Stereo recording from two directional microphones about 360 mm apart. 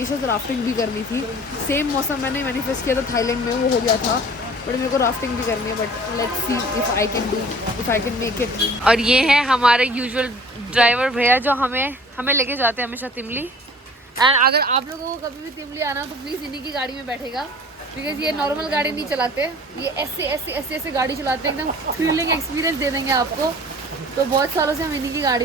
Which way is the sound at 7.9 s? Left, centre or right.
Centre.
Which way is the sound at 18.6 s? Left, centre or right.
Centre.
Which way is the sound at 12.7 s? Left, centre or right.
Centre.